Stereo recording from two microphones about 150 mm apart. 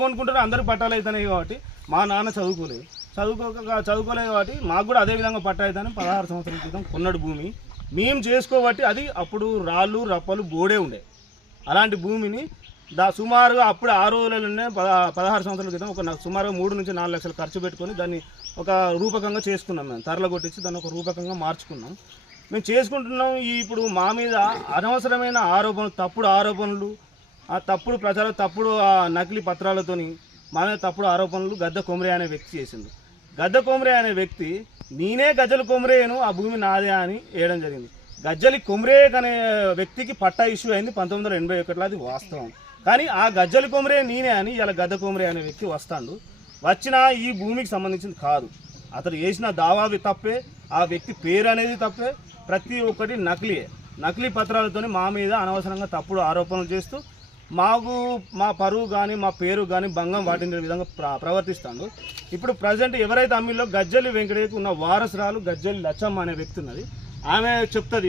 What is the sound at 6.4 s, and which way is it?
Speech, 55° right (ahead or behind).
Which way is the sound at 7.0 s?
40° right (ahead or behind).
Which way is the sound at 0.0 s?
25° right (ahead or behind).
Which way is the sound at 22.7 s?
35° right (ahead or behind).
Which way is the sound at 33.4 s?
35° right (ahead or behind).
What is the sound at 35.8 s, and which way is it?
Speech, 35° right (ahead or behind).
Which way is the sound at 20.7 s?
25° right (ahead or behind).